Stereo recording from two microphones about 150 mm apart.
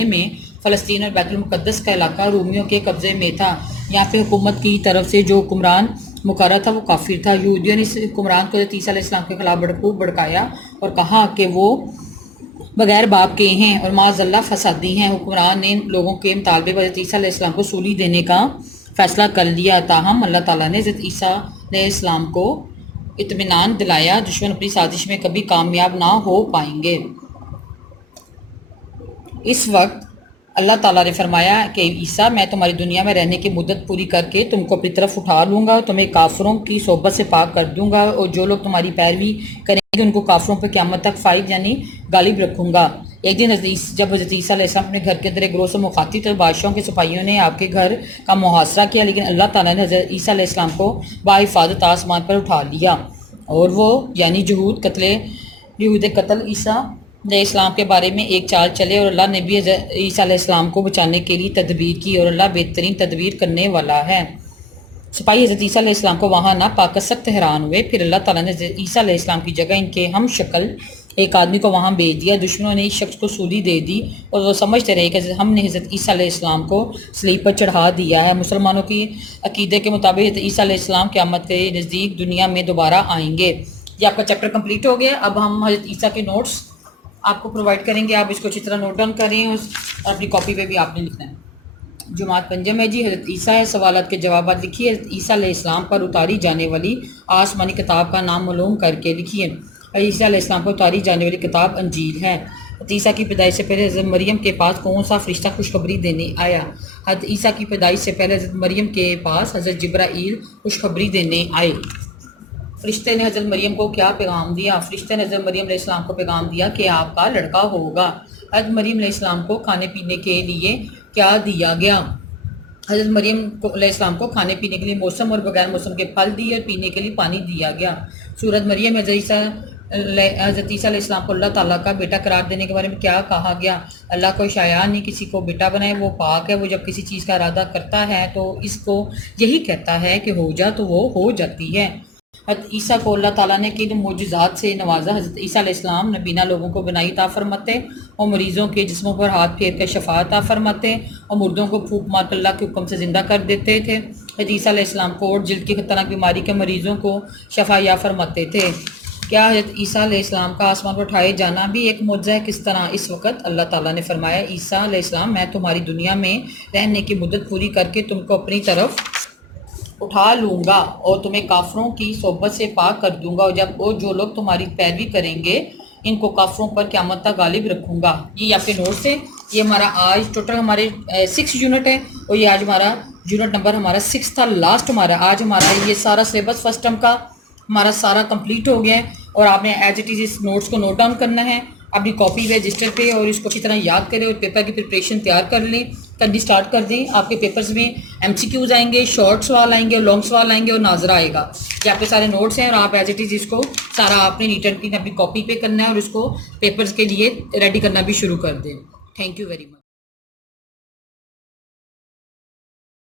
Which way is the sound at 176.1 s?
45° left (ahead or behind).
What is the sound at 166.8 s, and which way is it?
Speech, 65° left (ahead or behind).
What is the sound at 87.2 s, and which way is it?
Speech, 40° left (ahead or behind).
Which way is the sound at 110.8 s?
55° left (ahead or behind).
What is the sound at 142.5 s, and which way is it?
A woman's voice, 50° left (ahead or behind).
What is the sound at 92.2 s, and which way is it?
Speech, 40° left (ahead or behind).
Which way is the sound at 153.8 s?
70° left (ahead or behind).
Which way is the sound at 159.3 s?
70° left (ahead or behind).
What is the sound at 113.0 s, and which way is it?
Speech, 50° left (ahead or behind).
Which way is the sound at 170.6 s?
55° left (ahead or behind).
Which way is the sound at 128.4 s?
85° left.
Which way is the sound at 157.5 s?
55° left (ahead or behind).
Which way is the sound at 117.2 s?
55° left (ahead or behind).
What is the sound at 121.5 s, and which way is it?
A woman's voice, 65° left (ahead or behind).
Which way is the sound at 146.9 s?
65° left (ahead or behind).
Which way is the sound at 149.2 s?
40° left (ahead or behind).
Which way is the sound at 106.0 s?
75° left (ahead or behind).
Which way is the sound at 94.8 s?
40° left (ahead or behind).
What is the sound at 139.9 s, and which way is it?
A woman's voice, 75° left (ahead or behind).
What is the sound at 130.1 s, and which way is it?
Speech, 90° left.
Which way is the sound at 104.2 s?
50° left (ahead or behind).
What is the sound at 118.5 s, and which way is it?
Speech, 55° left (ahead or behind).